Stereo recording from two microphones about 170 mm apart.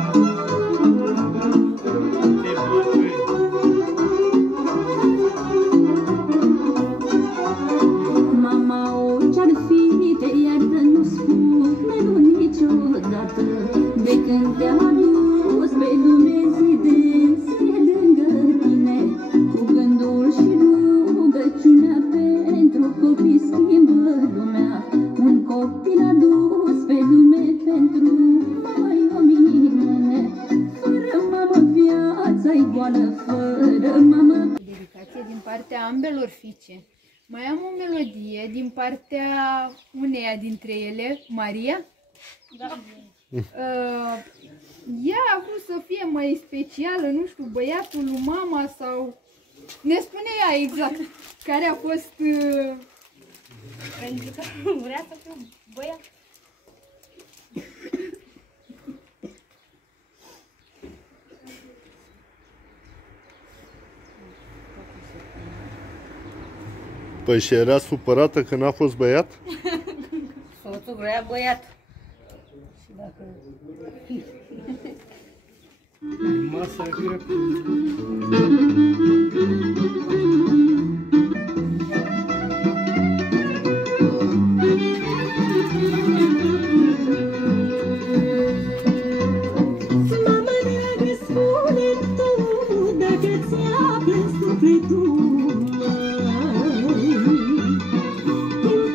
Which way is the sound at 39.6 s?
65° right (ahead or behind).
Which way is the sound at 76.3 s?
5° right (ahead or behind).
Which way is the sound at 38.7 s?
60° right (ahead or behind).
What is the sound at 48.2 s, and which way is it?
Speech, 50° right (ahead or behind).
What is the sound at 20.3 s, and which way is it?
Music, 5° right (ahead or behind).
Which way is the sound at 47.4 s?
35° right (ahead or behind).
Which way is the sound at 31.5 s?
5° right (ahead or behind).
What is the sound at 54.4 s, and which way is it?
Speech, centre (ahead or behind).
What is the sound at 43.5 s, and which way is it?
Speech, 50° right (ahead or behind).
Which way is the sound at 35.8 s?
60° right (ahead or behind).